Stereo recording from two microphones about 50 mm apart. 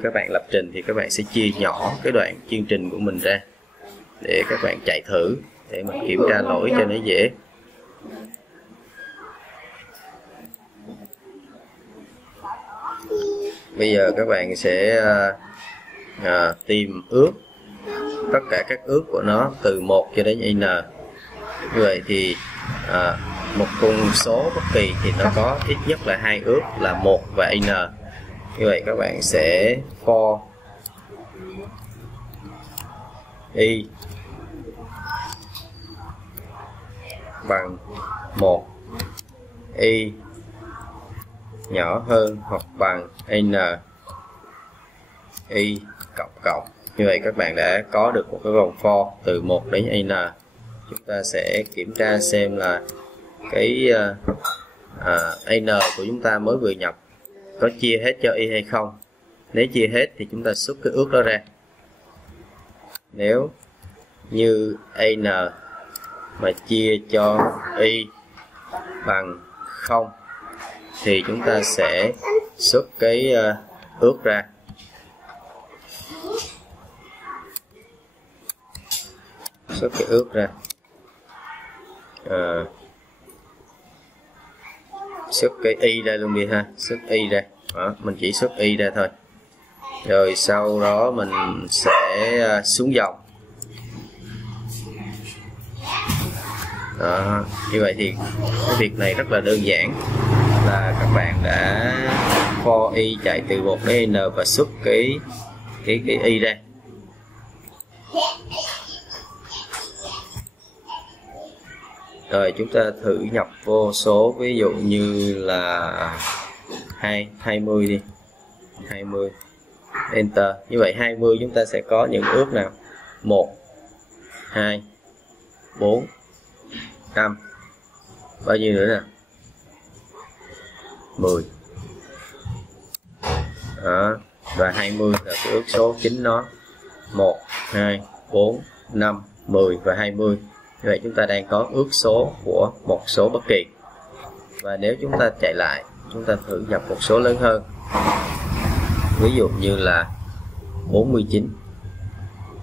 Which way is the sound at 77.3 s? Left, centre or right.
Right.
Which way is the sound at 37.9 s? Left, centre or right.
Right.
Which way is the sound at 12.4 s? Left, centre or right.
Right.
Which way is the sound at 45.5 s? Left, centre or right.
Centre.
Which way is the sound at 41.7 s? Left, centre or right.
Centre.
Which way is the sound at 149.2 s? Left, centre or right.
Centre.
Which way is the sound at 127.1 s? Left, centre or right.
Centre.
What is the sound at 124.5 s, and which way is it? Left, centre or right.
Speech, centre.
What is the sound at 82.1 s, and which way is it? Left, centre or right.
Speech, centre.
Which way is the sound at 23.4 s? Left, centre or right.
Centre.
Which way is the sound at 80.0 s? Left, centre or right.
Centre.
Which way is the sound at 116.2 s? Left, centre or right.
Left.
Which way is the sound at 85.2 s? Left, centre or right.
Centre.